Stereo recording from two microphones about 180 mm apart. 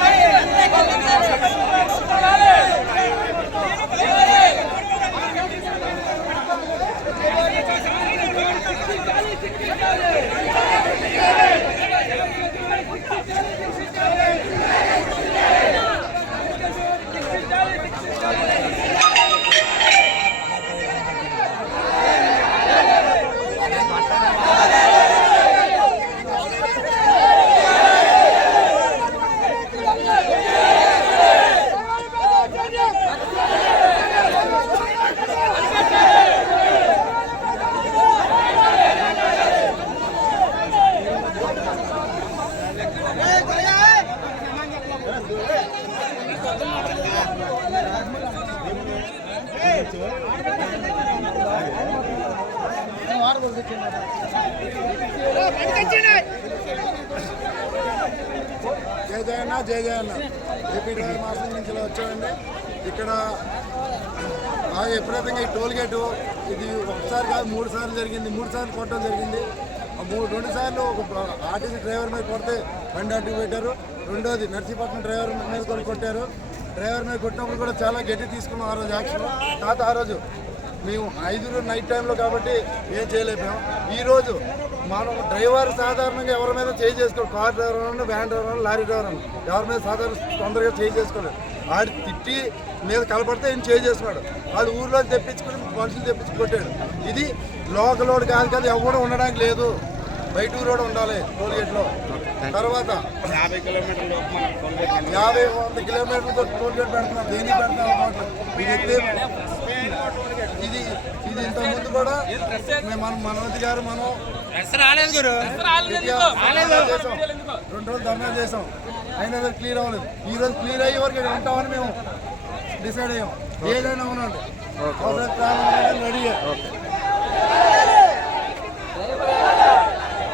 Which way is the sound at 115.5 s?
5° left (ahead or behind).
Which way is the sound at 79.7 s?
5° right (ahead or behind).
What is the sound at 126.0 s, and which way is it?
A man's voice, 5° left (ahead or behind).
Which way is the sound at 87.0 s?
5° left (ahead or behind).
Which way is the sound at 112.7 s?
Centre (ahead or behind).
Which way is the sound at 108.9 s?
10° right (ahead or behind).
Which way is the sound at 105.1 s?
5° right (ahead or behind).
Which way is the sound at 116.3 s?
35° right (ahead or behind).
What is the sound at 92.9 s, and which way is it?
Speech, 5° left (ahead or behind).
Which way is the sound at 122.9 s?
10° right (ahead or behind).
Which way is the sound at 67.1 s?
Centre (ahead or behind).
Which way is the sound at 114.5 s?
45° left (ahead or behind).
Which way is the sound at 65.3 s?
Centre (ahead or behind).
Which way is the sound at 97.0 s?
Centre (ahead or behind).